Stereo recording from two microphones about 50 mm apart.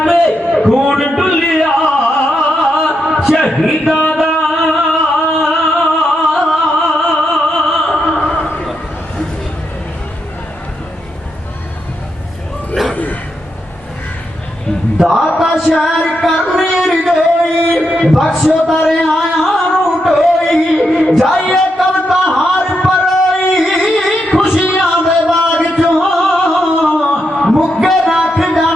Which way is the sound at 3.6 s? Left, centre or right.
Centre.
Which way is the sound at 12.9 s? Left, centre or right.
Left.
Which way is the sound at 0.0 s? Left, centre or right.
Centre.